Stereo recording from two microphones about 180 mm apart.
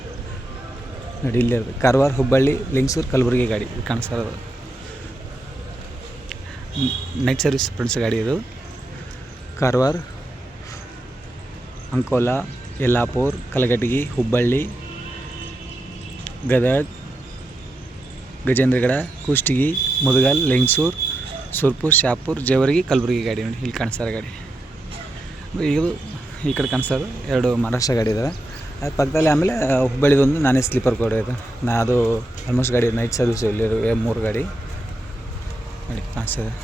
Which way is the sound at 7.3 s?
5° left (ahead or behind).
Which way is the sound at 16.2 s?
10° left (ahead or behind).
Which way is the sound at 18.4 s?
10° left (ahead or behind).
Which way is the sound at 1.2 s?
10° left (ahead or behind).